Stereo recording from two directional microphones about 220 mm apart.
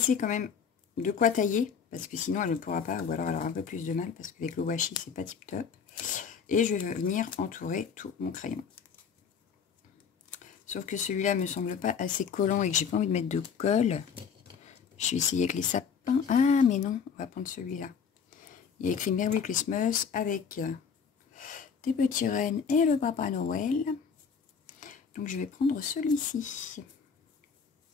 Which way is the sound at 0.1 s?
35° left (ahead or behind).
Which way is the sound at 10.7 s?
35° left (ahead or behind).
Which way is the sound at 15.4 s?
35° left (ahead or behind).